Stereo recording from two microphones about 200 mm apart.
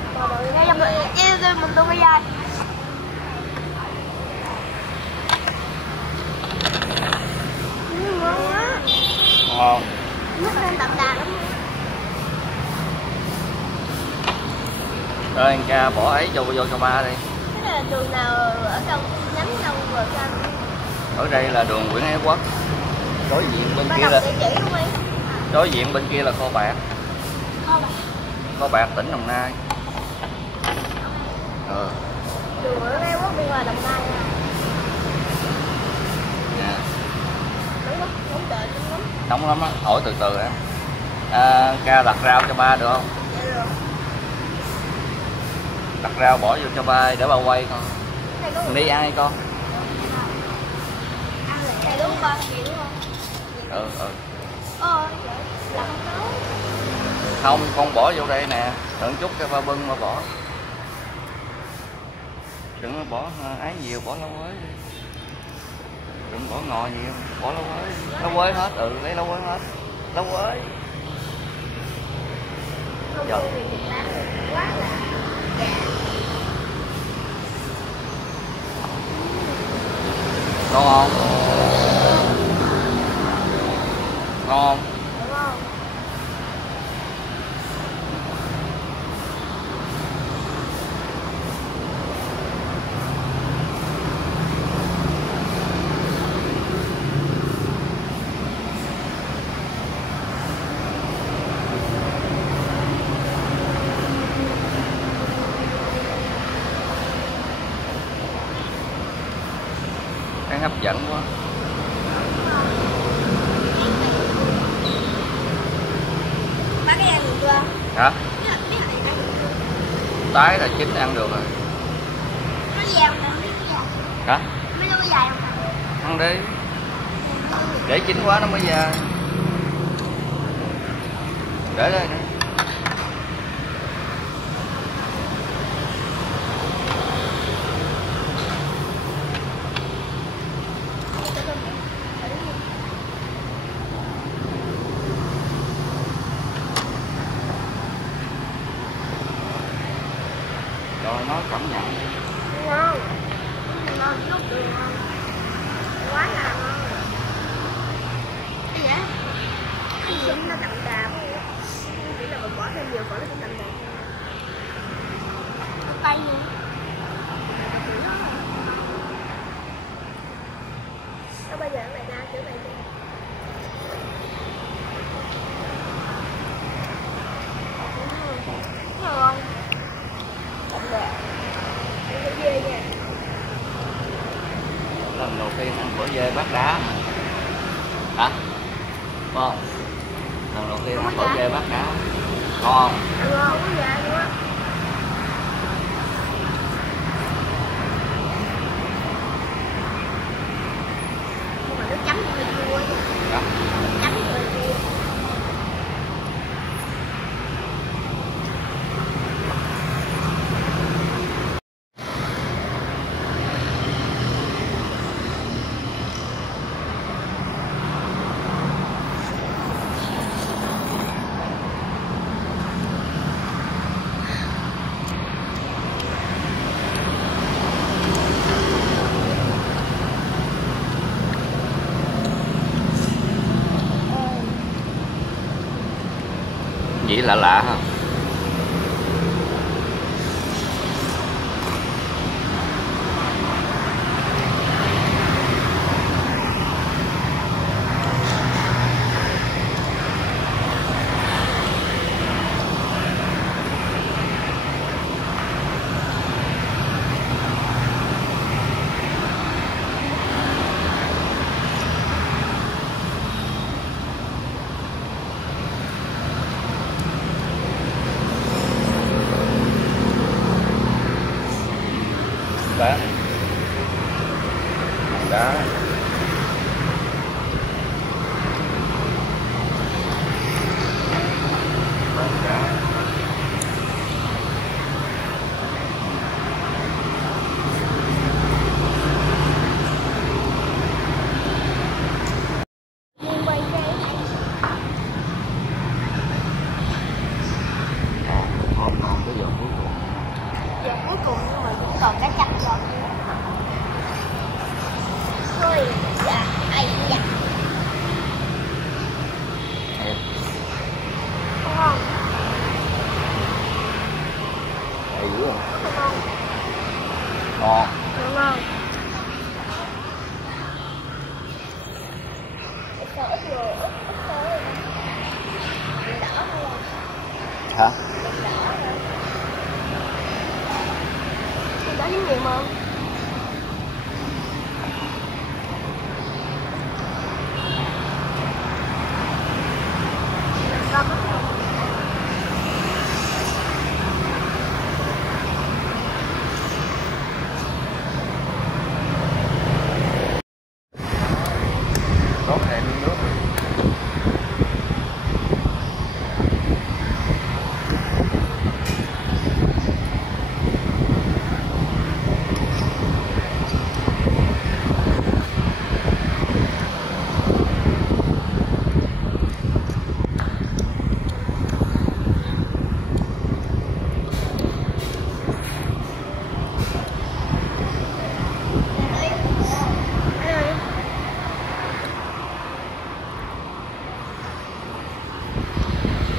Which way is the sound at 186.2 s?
5° left (ahead or behind).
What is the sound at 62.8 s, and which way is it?
Speech, 5° left (ahead or behind).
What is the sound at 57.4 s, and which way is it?
Speech, 5° left (ahead or behind).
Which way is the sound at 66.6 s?
5° left (ahead or behind).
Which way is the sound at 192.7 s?
5° right (ahead or behind).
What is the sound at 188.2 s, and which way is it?
Speech, centre (ahead or behind).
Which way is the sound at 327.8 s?
15° left (ahead or behind).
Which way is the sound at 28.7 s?
5° left (ahead or behind).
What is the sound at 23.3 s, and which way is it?
Speech, 15° left (ahead or behind).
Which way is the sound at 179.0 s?
15° left (ahead or behind).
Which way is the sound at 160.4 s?
15° right (ahead or behind).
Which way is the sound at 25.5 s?
5° left (ahead or behind).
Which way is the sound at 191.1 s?
Centre (ahead or behind).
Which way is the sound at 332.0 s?
10° left (ahead or behind).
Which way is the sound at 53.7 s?
5° left (ahead or behind).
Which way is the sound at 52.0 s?
Centre (ahead or behind).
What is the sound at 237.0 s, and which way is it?
Speech, 5° left (ahead or behind).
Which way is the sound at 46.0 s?
5° left (ahead or behind).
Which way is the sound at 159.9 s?
5° right (ahead or behind).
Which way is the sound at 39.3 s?
5° left (ahead or behind).